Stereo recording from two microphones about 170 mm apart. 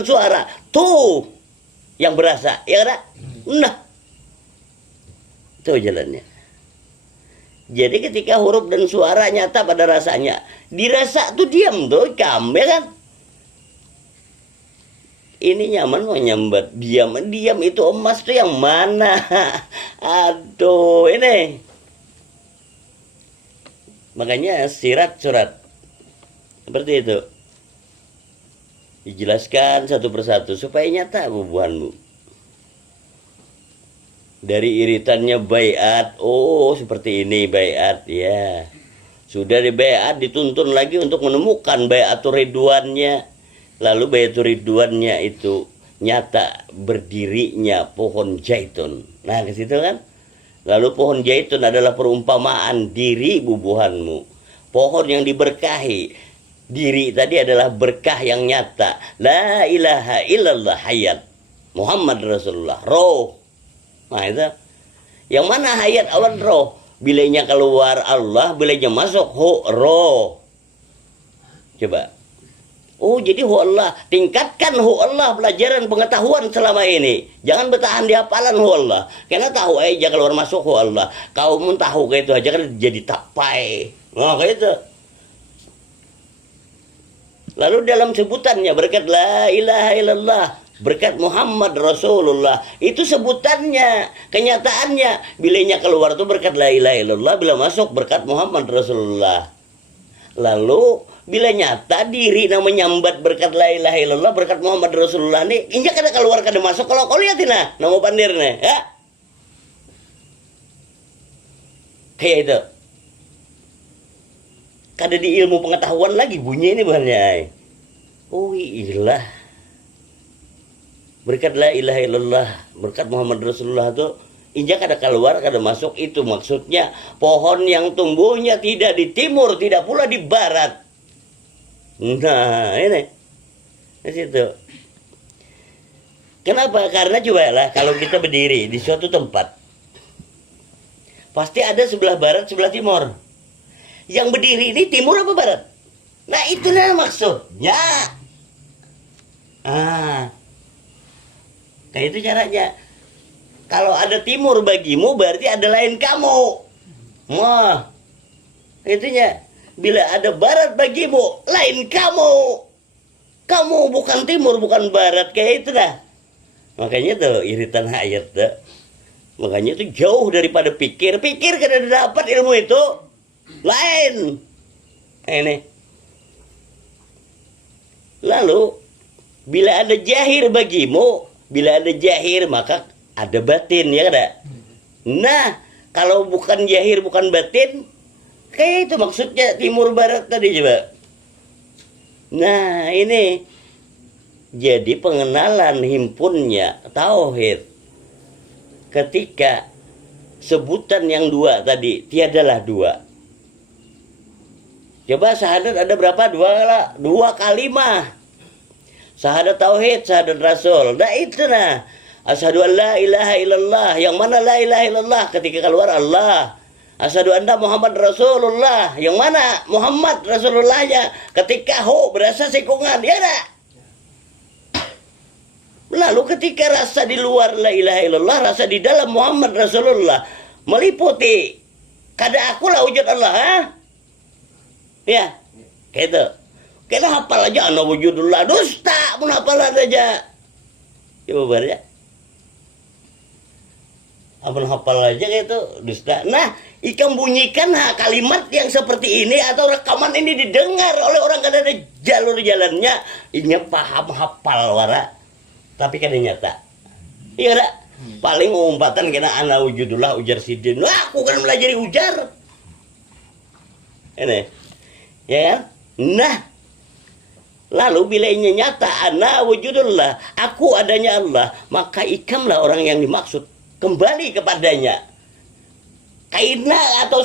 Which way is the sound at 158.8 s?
55° right (ahead or behind).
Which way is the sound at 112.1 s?
45° right (ahead or behind).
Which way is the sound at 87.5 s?
50° right (ahead or behind).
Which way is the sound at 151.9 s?
55° right (ahead or behind).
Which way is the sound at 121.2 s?
50° right (ahead or behind).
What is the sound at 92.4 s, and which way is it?
Speech, 50° right (ahead or behind).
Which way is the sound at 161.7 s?
50° right (ahead or behind).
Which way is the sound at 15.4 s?
45° right (ahead or behind).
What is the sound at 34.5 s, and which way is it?
Speech, 45° right (ahead or behind).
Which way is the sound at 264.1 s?
50° right (ahead or behind).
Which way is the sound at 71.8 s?
45° right (ahead or behind).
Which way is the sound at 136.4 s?
50° right (ahead or behind).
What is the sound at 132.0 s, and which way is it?
A man's voice, 50° right (ahead or behind).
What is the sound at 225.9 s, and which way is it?
A man's voice, 50° right (ahead or behind).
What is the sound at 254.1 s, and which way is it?
A man's voice, 50° right (ahead or behind).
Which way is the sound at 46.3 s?
45° right (ahead or behind).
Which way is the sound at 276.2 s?
50° right (ahead or behind).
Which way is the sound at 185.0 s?
50° right (ahead or behind).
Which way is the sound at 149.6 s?
55° right (ahead or behind).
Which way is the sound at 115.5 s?
50° right (ahead or behind).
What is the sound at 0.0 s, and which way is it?
Speech, 50° right (ahead or behind).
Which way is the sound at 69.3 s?
50° right (ahead or behind).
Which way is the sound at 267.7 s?
50° right (ahead or behind).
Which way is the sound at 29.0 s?
50° right (ahead or behind).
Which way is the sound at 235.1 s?
50° right (ahead or behind).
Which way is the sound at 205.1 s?
50° right (ahead or behind).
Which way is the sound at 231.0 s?
50° right (ahead or behind).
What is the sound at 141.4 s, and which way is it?
A man's voice, 50° right (ahead or behind).